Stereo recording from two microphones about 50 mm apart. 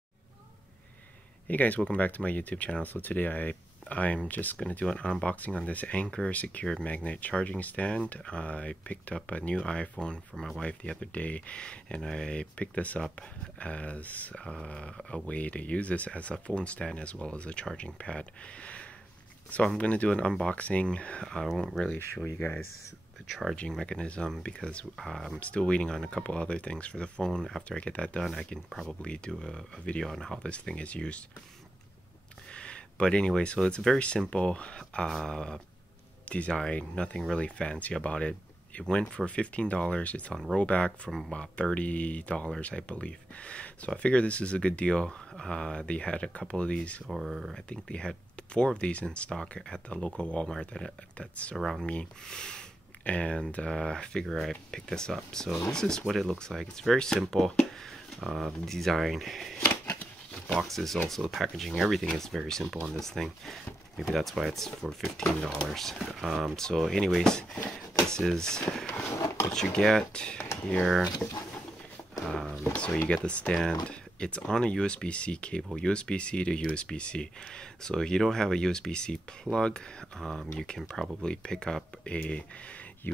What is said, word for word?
Hey guys, welcome back to my YouTube channel. So today I, I'm just going to do an unboxing on this Anker Secure Magnet Charging Stand. Uh, I picked up a new iPhone for my wife the other day, and I picked this up as uh, a way to use this as a phone stand as well as a charging pad. So I'm going to do an unboxing. I won't really show you guys the charging mechanism because uh, I'm still waiting on a couple other things for the phone. After I get that done, I can probably do a, a video on how this thing is used. But anyway, so it's a very simple uh, design, nothing really fancy about it. It went for fifteen dollars. It's on rollback from about thirty dollars, I believe. So I figure this is a good deal. Uh, they had a couple of these, or I think they had four of these in stock at the local Walmart that that's around me. And uh, I figure I picked this up. So this is what it looks like. It's very simple uh, design. The boxes, also the packaging, everything is very simple on this thing. Maybe that's why it's for fifteen dollars. Um, so anyways, this is what you get here. Um, so you get the stand. It's on a U S B C cable, U S B C to U S B C. So if you don't have a U S B C plug, um, you can probably pick up a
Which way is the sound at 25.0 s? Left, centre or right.
Centre.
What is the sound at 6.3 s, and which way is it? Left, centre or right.
Speech, left.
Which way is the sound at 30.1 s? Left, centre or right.
Centre.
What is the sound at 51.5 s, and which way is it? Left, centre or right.
Speech, centre.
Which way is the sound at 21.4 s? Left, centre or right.
Centre.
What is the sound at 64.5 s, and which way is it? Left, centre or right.
Speech, centre.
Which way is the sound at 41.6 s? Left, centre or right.
Left.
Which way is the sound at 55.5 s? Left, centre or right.
Left.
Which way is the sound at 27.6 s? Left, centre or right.
Left.